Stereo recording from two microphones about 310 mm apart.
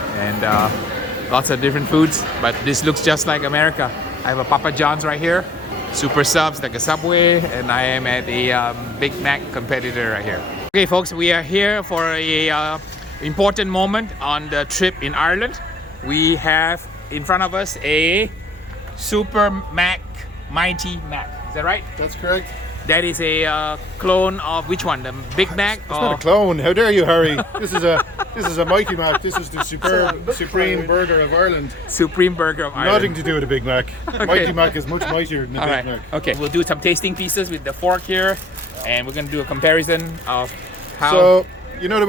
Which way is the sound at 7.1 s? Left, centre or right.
Centre.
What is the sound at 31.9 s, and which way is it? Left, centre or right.
Speech, centre.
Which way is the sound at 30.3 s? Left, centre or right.
Left.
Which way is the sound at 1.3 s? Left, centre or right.
Centre.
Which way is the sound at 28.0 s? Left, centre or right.
Centre.